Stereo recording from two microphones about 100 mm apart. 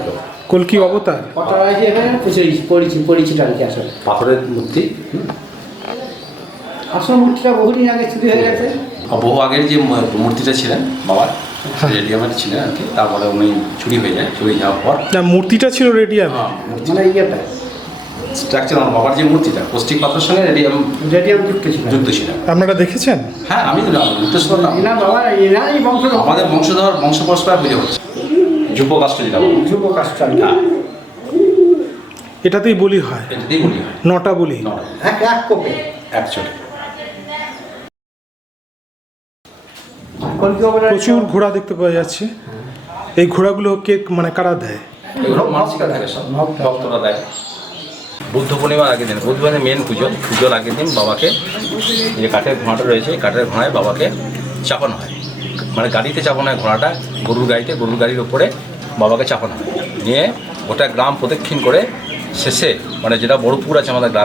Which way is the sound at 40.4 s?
30° right (ahead or behind).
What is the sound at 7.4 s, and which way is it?
Speech, 55° right (ahead or behind).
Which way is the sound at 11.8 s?
Centre (ahead or behind).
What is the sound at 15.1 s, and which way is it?
A man's voice, 5° right (ahead or behind).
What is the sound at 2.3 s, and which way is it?
Speech, 60° right (ahead or behind).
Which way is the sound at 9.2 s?
Centre (ahead or behind).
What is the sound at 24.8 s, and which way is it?
Speech, 15° right (ahead or behind).